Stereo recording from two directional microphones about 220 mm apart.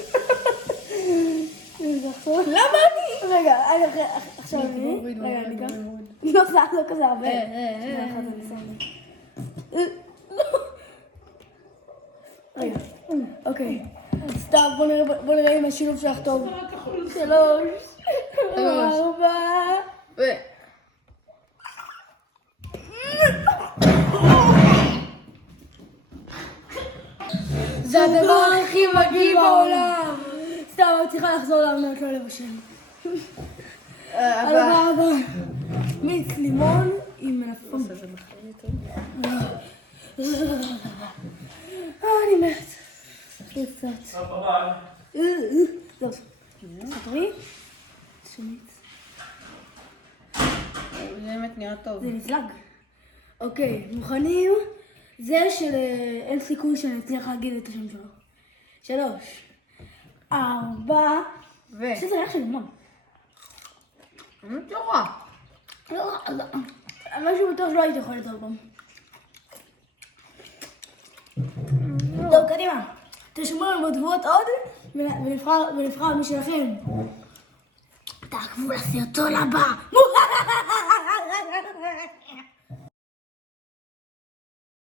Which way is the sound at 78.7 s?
5° left (ahead or behind).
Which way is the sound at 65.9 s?
30° left (ahead or behind).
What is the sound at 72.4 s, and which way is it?
Speech, 5° left (ahead or behind).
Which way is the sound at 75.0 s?
10° left (ahead or behind).